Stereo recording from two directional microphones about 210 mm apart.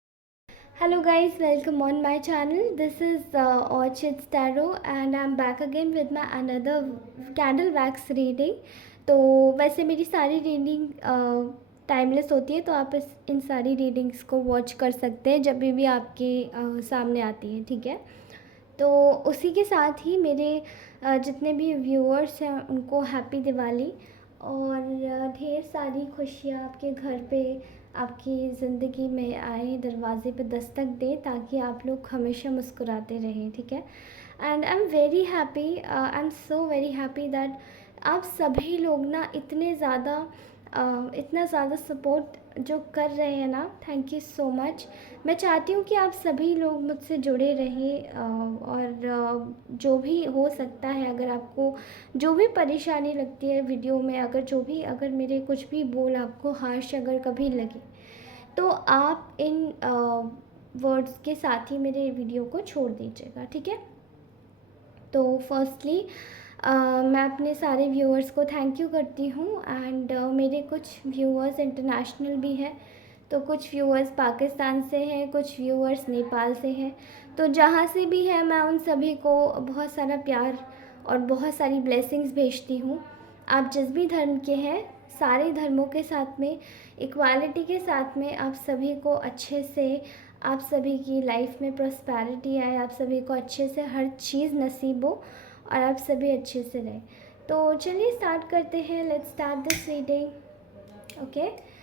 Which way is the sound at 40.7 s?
45° right (ahead or behind).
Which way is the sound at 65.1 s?
40° right (ahead or behind).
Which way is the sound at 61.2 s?
40° right (ahead or behind).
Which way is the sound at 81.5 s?
40° right (ahead or behind).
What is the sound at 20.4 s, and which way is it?
A woman's voice, 40° right (ahead or behind).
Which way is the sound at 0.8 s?
35° right (ahead or behind).